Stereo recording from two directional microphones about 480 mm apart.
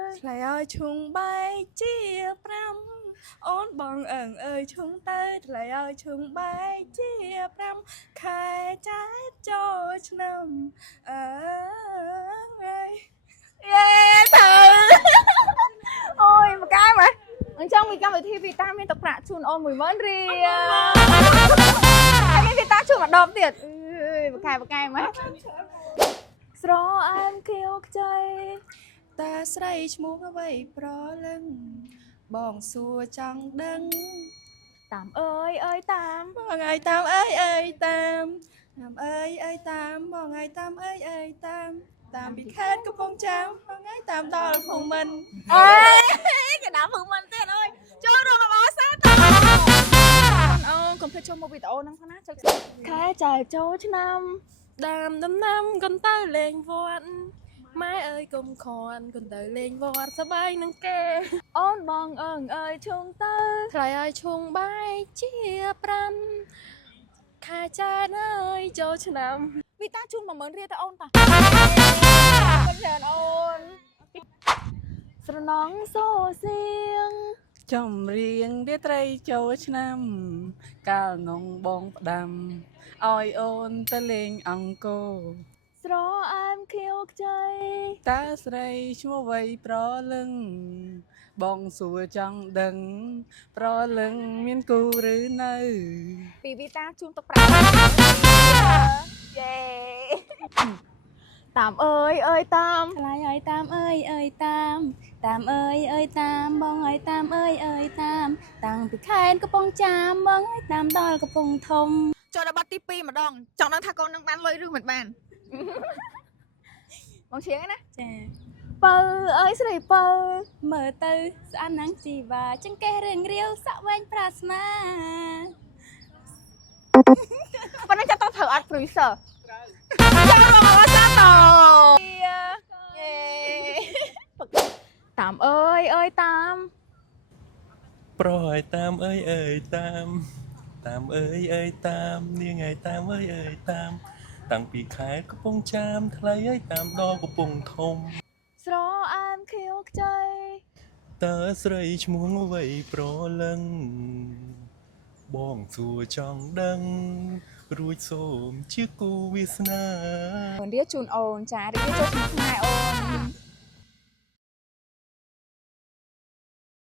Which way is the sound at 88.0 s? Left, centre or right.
Right.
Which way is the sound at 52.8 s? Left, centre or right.
Centre.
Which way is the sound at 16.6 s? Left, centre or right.
Centre.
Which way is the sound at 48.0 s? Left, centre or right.
Right.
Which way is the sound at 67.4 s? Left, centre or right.
Right.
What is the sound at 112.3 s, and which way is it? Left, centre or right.
A woman's voice, right.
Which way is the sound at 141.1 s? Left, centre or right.
Right.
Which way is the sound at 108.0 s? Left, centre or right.
Right.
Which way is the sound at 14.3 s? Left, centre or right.
Centre.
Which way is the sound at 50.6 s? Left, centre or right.
Right.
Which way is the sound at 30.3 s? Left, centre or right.
Right.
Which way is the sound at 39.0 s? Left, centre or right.
Right.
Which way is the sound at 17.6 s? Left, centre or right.
Centre.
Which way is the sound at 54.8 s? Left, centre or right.
Right.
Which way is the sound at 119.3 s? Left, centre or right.
Centre.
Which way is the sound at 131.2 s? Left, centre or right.
Right.